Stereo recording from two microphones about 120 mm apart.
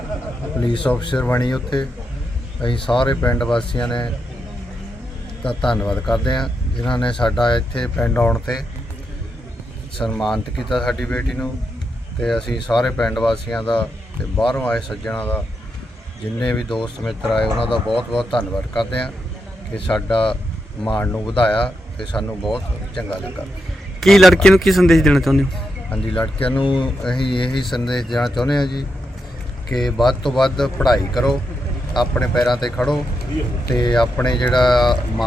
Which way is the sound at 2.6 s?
45° left (ahead or behind).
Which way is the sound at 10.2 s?
Centre (ahead or behind).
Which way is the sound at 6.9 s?
45° left (ahead or behind).